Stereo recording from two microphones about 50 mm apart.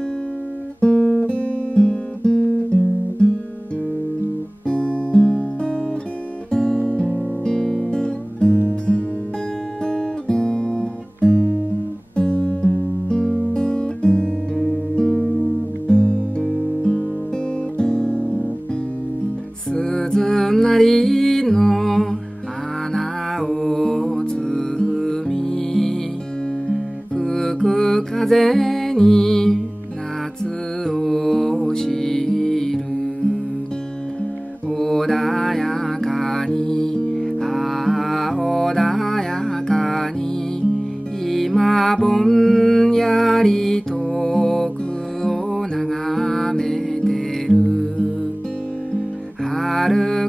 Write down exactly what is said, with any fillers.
鈴なりの花を摘み、吹く風に夏を知る。穏やかに、ああ穏やかに、今ぼんやり遠くを眺めてる。春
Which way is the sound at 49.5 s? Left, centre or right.
Centre.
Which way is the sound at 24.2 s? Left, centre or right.
Centre.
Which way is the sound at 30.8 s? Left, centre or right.
Centre.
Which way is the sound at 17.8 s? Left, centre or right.
Centre.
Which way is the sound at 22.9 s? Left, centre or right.
Centre.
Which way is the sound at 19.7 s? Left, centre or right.
Centre.